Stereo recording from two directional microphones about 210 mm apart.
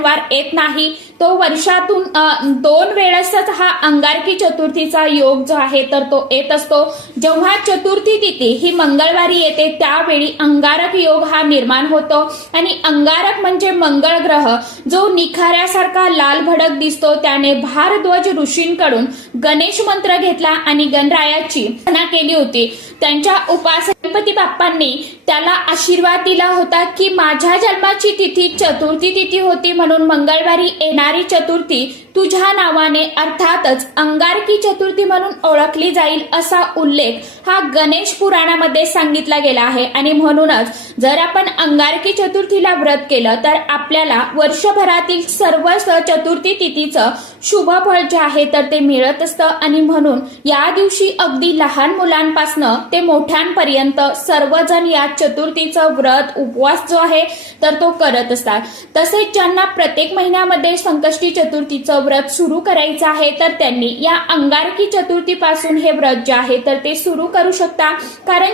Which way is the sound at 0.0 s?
25° right (ahead or behind).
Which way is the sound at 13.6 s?
25° right (ahead or behind).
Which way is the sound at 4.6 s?
25° right (ahead or behind).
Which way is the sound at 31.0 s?
25° right (ahead or behind).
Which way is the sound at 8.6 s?
25° right (ahead or behind).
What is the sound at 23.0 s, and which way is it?
A woman's voice, 25° right (ahead or behind).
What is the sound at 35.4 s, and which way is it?
A woman's voice, 25° right (ahead or behind).